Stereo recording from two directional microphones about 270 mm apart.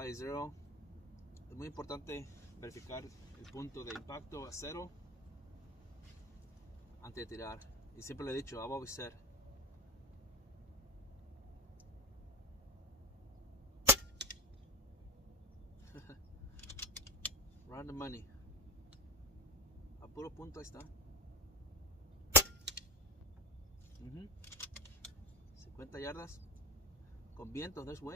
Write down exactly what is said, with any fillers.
a cero. Es muy importante verificar el punto de impacto a cero antes de tirar. Y siempre le he dicho, I've always said, round the money. A puro punto, ahí está. Uh-huh. cincuenta yardas con vientos, no es bueno.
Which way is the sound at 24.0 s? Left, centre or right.
Centre.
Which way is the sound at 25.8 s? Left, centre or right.
Centre.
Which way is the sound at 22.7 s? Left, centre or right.
Right.